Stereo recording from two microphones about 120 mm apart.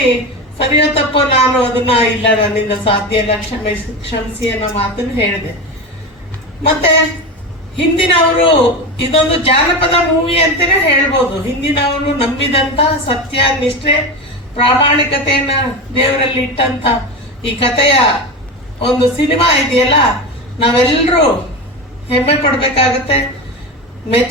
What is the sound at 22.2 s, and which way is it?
Speech, 50° left (ahead or behind).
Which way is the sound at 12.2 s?
55° left (ahead or behind).